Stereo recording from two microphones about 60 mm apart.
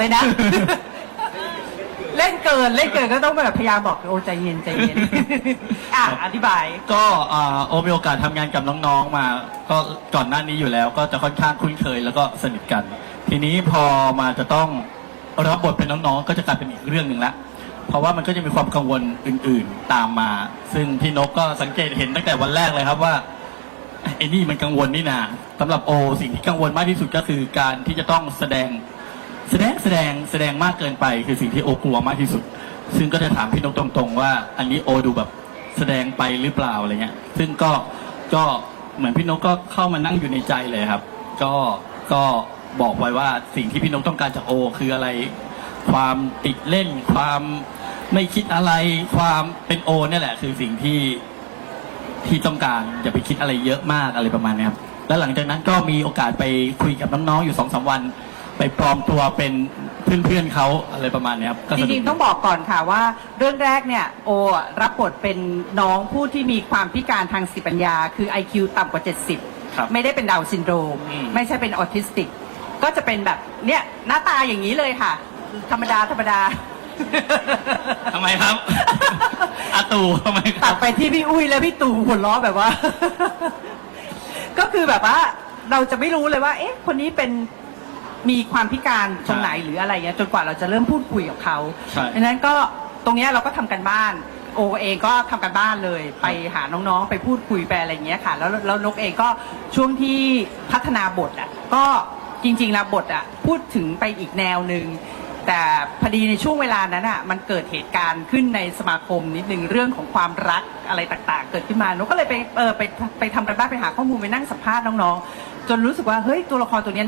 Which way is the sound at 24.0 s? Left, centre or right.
Right.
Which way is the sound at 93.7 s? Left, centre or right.
Right.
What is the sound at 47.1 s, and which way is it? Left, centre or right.
A man's voice, right.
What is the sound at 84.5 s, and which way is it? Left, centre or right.
Speech, right.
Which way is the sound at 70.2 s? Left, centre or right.
Right.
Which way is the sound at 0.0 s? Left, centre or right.
Right.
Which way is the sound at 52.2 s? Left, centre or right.
Right.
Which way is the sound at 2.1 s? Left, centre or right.
Right.